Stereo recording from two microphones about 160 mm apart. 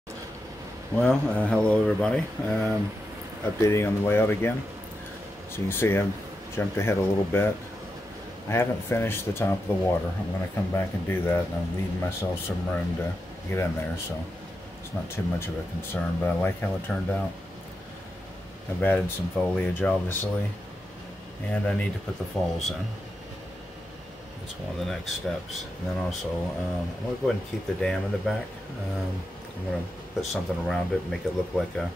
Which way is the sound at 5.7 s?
15° left (ahead or behind).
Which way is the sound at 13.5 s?
15° left (ahead or behind).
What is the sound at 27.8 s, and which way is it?
Speech, 5° left (ahead or behind).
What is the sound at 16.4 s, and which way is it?
Speech, 10° left (ahead or behind).